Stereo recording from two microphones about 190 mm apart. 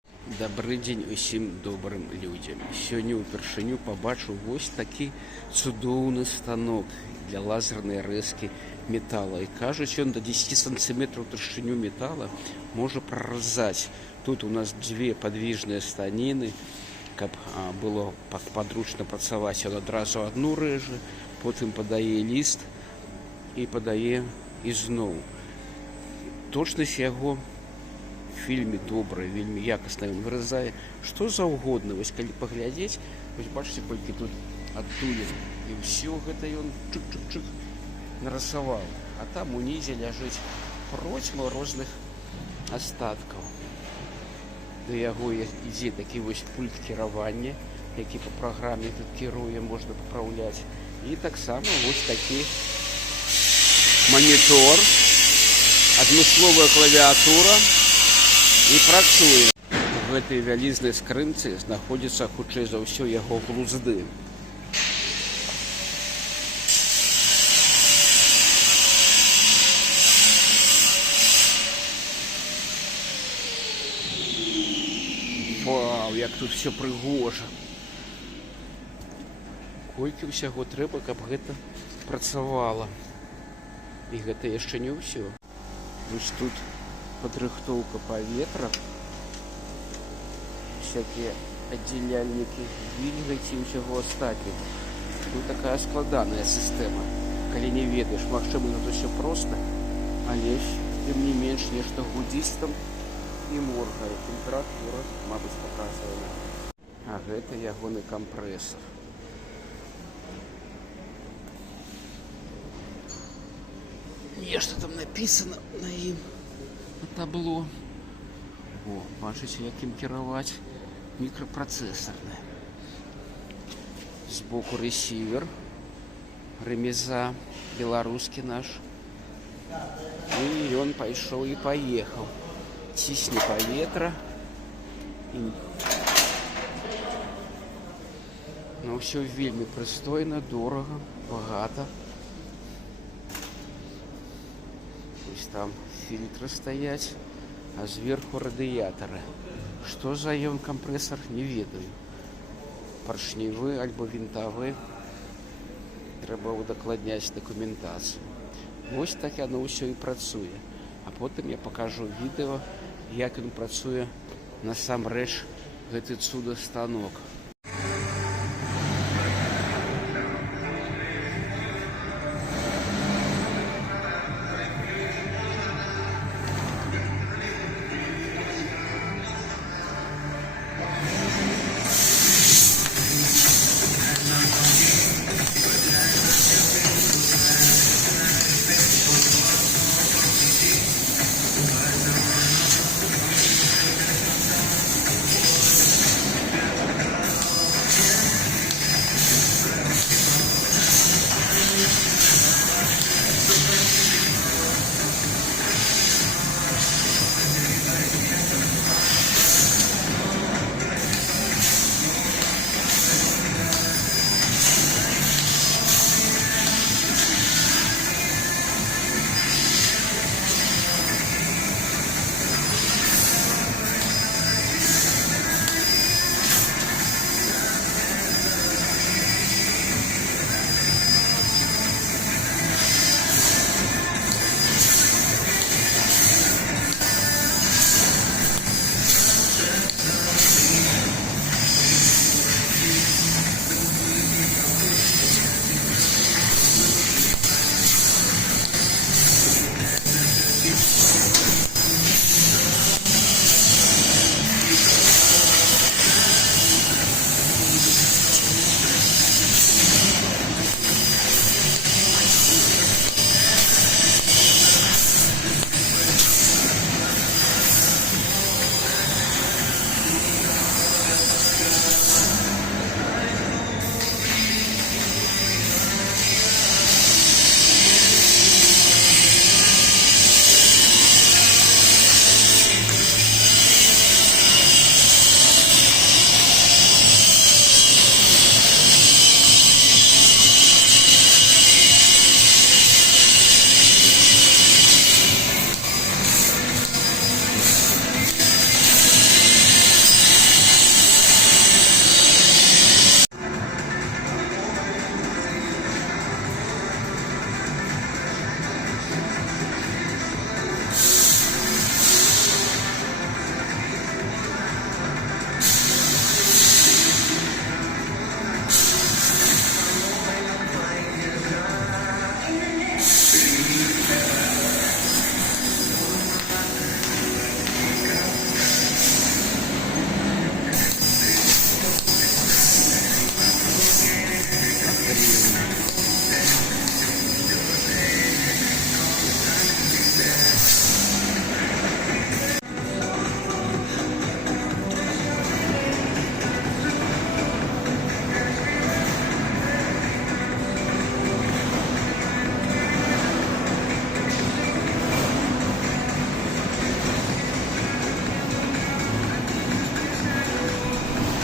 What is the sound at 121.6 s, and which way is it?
Speech, 5° left (ahead or behind).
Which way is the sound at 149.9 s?
5° right (ahead or behind).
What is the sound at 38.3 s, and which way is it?
Speech, centre (ahead or behind).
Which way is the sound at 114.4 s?
Centre (ahead or behind).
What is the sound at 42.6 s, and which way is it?
Speech, centre (ahead or behind).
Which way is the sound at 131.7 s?
15° right (ahead or behind).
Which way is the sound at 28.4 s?
Centre (ahead or behind).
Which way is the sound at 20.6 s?
10° left (ahead or behind).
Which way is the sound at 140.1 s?
10° left (ahead or behind).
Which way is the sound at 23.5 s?
Centre (ahead or behind).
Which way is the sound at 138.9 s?
Centre (ahead or behind).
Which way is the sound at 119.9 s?
Centre (ahead or behind).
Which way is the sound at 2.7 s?
5° right (ahead or behind).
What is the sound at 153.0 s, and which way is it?
Speech, centre (ahead or behind).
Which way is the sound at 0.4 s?
5° right (ahead or behind).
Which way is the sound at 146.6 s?
5° left (ahead or behind).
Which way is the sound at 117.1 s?
Centre (ahead or behind).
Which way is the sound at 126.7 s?
5° left (ahead or behind).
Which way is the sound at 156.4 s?
Centre (ahead or behind).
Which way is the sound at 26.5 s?
Centre (ahead or behind).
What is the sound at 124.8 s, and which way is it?
Speech, 5° left (ahead or behind).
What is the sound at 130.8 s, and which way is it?
Speech, centre (ahead or behind).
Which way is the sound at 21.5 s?
Centre (ahead or behind).